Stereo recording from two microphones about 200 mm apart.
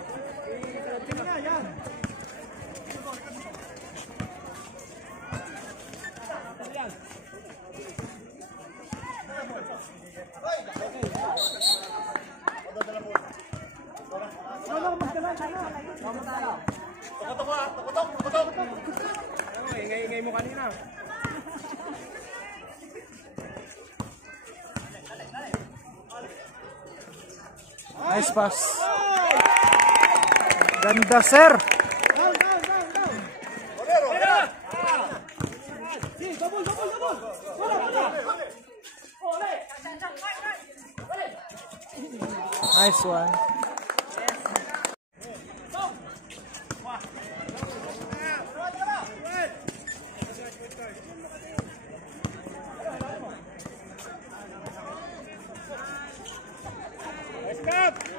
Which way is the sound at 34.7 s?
40° right (ahead or behind).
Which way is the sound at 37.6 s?
35° right (ahead or behind).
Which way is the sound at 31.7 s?
50° right (ahead or behind).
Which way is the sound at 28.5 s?
30° right (ahead or behind).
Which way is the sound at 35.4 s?
20° right (ahead or behind).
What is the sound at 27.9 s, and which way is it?
Speech, 30° right (ahead or behind).